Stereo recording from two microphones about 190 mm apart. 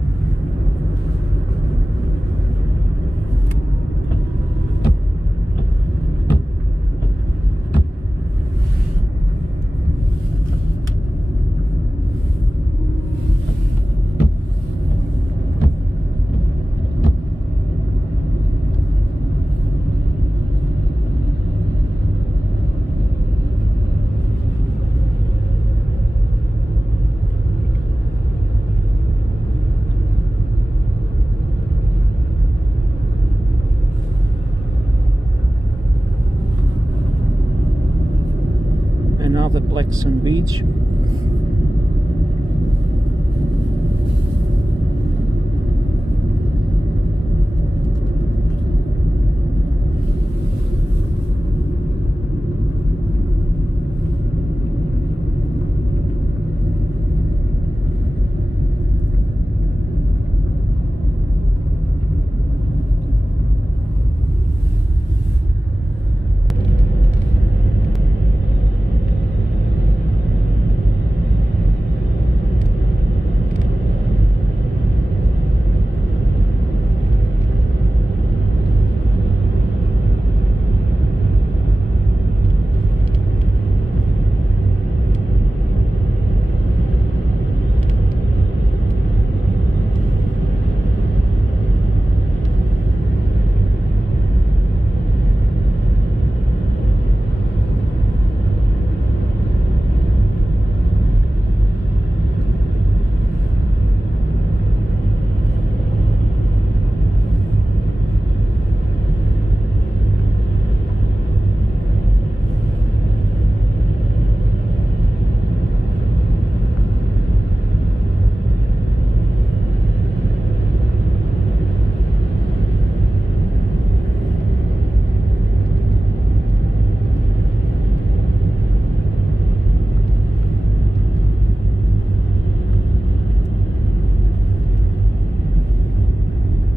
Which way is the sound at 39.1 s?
20° right (ahead or behind).